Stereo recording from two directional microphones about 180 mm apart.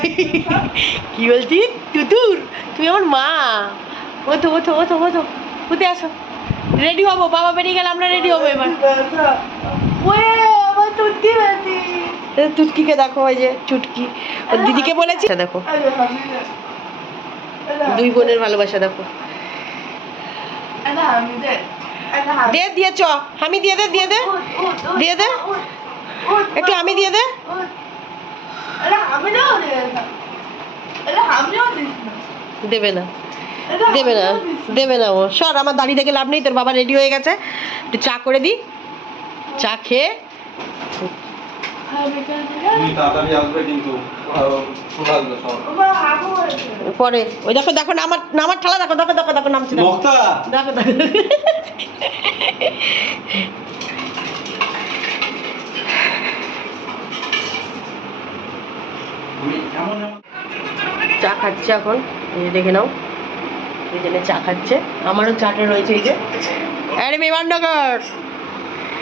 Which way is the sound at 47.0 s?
20° left (ahead or behind).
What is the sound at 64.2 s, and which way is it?
Speech, 10° right (ahead or behind).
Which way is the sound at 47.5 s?
30° left (ahead or behind).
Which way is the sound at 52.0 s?
5° left (ahead or behind).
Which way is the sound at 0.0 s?
Centre (ahead or behind).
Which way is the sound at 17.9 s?
Centre (ahead or behind).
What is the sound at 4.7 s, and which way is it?
A man's voice, centre (ahead or behind).